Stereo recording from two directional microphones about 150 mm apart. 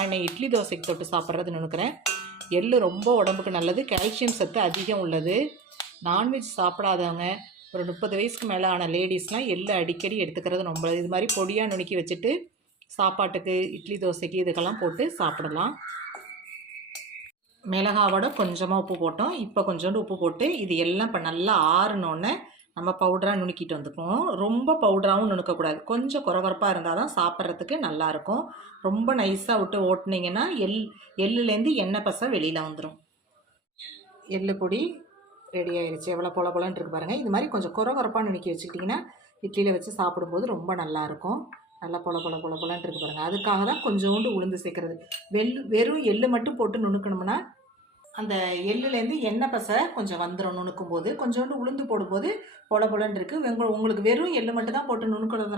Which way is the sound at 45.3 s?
35° right (ahead or behind).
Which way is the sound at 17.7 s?
40° right (ahead or behind).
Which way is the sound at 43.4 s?
30° right (ahead or behind).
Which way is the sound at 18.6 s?
45° right (ahead or behind).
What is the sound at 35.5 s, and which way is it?
A woman's voice, 25° right (ahead or behind).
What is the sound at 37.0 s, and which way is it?
A woman's voice, 30° right (ahead or behind).